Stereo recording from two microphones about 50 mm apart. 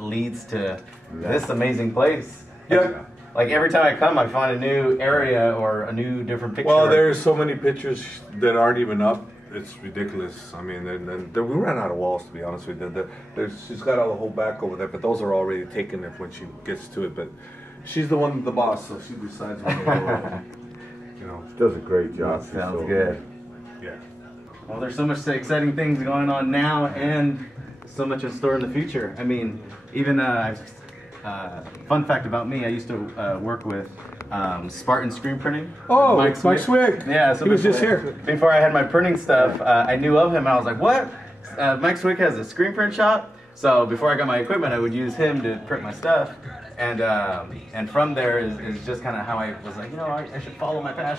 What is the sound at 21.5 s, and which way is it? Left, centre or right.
Speech, right.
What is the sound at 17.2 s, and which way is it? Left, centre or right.
A man's voice, left.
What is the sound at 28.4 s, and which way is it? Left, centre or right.
Speech, centre.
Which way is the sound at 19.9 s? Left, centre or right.
Right.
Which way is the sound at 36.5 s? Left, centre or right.
Left.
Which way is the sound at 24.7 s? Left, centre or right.
Centre.